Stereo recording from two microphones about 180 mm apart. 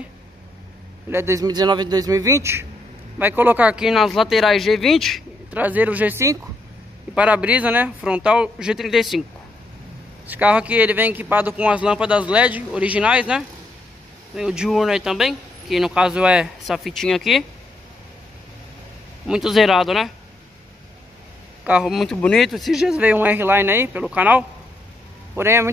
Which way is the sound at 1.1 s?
15° right (ahead or behind).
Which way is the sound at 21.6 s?
5° right (ahead or behind).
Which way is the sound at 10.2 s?
10° right (ahead or behind).